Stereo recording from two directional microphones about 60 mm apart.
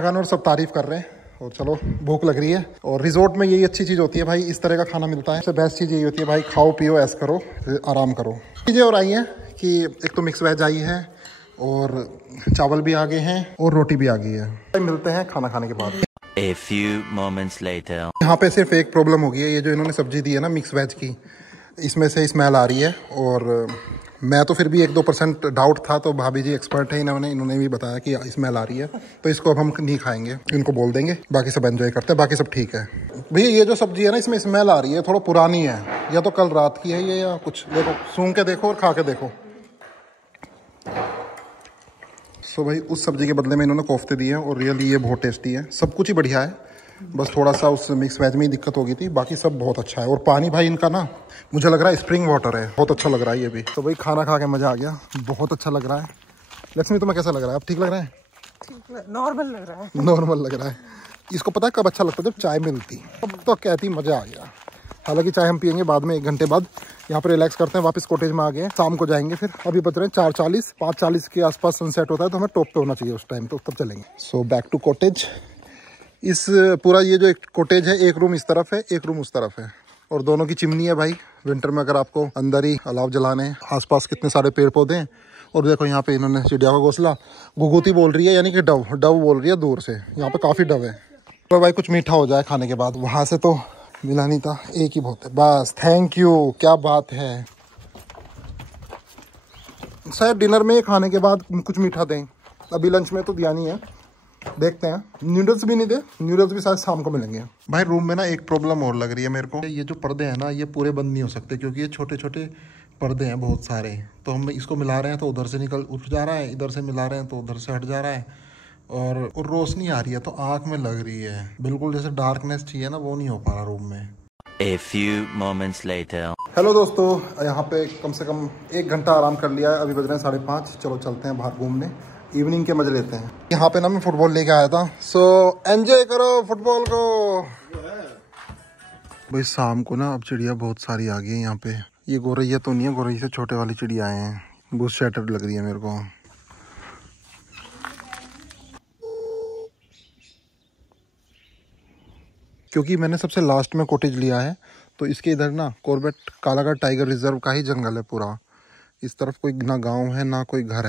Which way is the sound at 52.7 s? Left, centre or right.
Right.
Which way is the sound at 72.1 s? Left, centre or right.
Left.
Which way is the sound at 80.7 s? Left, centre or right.
Right.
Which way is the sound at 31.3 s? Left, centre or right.
Right.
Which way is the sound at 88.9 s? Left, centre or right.
Right.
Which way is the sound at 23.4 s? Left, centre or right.
Right.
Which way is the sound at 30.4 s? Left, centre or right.
Right.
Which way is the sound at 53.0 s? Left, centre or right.
Right.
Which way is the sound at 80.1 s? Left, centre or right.
Right.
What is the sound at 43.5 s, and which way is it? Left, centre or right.
A man's voice, right.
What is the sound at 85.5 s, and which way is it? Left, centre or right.
A man's voice, centre.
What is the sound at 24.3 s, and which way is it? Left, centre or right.
A man's voice, right.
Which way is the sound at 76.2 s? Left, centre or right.
Right.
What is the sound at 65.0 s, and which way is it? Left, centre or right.
Speech, left.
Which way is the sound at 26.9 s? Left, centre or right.
Right.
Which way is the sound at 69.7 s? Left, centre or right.
Left.